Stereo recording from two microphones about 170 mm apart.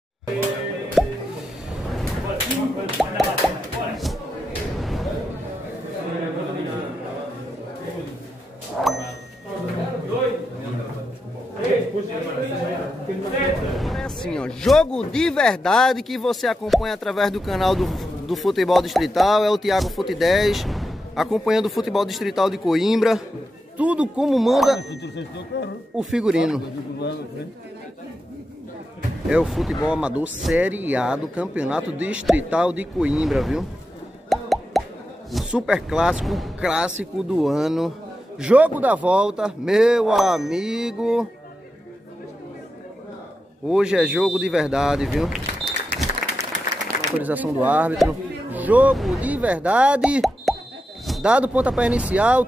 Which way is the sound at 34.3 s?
Centre (ahead or behind).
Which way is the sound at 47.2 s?
10° right (ahead or behind).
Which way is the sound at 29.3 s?
Centre (ahead or behind).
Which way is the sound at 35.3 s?
5° right (ahead or behind).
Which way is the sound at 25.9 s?
5° right (ahead or behind).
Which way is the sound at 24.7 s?
90° left.